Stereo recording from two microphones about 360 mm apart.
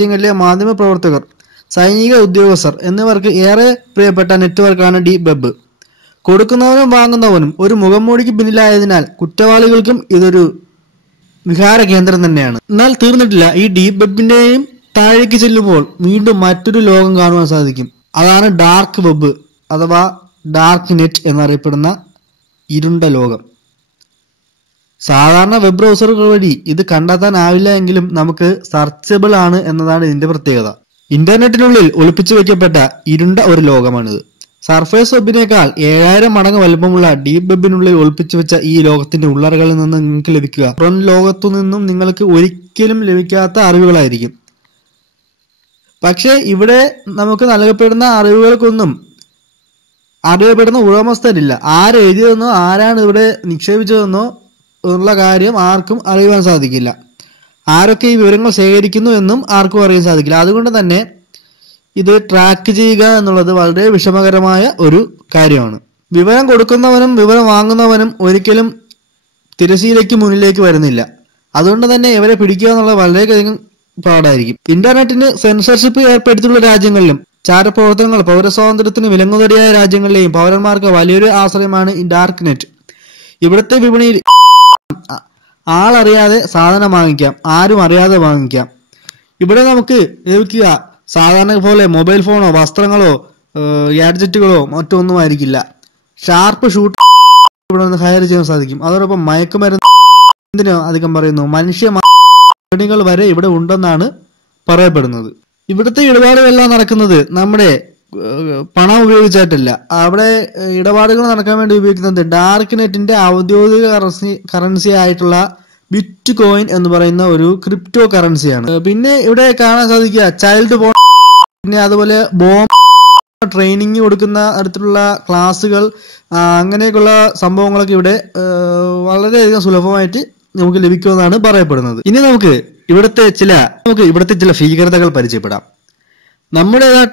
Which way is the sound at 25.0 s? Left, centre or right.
Centre.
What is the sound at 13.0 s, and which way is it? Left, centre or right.
A man's voice, right.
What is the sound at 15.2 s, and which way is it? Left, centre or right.
Speech, centre.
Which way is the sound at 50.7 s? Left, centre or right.
Centre.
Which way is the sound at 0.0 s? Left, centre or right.
Centre.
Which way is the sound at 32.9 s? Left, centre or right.
Centre.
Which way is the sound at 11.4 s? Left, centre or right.
Centre.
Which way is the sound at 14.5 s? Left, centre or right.
Centre.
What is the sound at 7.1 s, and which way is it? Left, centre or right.
Speech, centre.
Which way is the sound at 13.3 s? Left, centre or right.
Centre.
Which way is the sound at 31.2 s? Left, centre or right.
Right.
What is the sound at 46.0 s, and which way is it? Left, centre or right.
A man's voice, centre.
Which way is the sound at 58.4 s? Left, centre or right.
Centre.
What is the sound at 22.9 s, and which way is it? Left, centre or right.
Speech, centre.